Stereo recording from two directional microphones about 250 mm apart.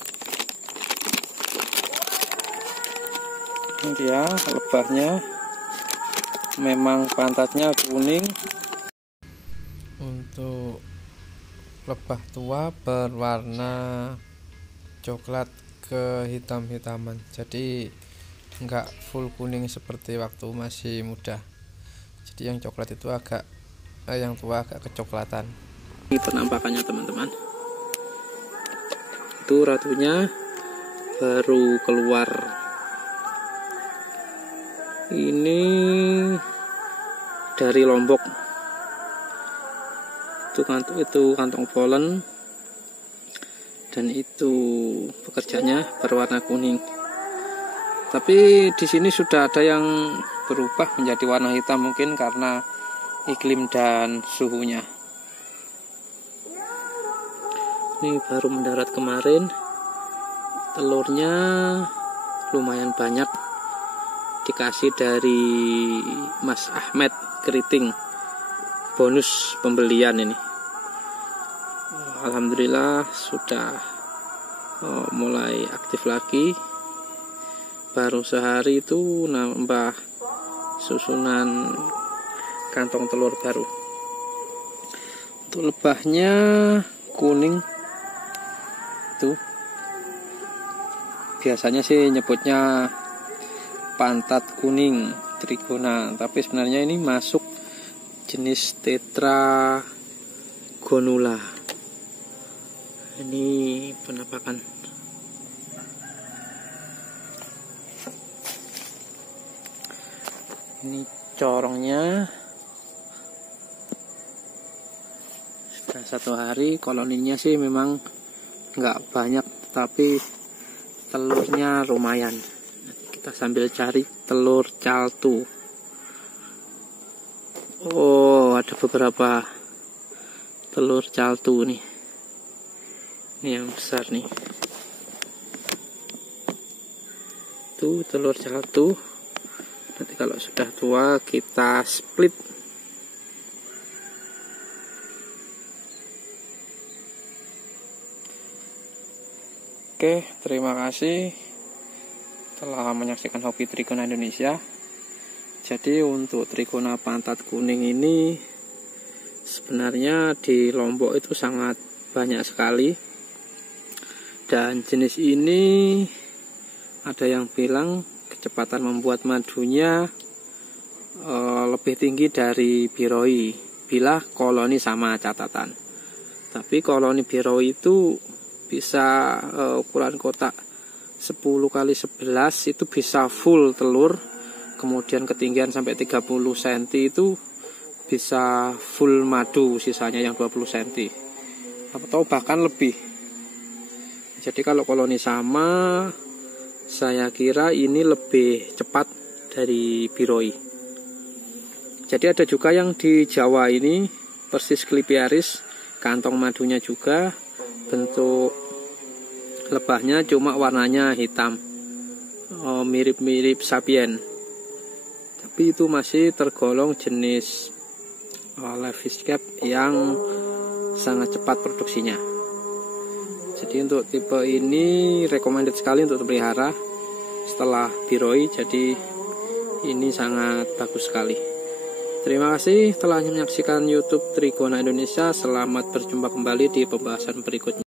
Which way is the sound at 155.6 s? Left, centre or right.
Centre.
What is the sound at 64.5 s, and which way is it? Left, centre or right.
Speech, centre.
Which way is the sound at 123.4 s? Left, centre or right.
Centre.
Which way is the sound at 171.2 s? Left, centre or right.
Centre.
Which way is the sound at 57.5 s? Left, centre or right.
Centre.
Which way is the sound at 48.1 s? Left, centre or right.
Centre.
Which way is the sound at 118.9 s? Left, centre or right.
Centre.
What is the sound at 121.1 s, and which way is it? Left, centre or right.
Speech, centre.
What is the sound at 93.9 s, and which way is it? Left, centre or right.
Speech, centre.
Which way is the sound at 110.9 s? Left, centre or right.
Centre.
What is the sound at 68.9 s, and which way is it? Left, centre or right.
Speech, centre.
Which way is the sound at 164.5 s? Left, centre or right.
Centre.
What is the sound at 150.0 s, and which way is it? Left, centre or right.
Speech, centre.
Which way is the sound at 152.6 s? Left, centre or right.
Centre.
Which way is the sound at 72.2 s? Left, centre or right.
Centre.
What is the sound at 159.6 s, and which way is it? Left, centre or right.
Speech, centre.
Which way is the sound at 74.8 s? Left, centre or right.
Centre.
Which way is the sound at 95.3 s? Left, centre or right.
Centre.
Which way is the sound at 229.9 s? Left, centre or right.
Centre.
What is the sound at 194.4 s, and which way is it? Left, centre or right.
Speech, centre.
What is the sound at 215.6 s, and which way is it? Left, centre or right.
Speech, centre.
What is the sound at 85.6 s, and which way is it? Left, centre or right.
Speech, centre.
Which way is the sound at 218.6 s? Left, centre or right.
Centre.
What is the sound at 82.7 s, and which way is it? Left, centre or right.
Speech, centre.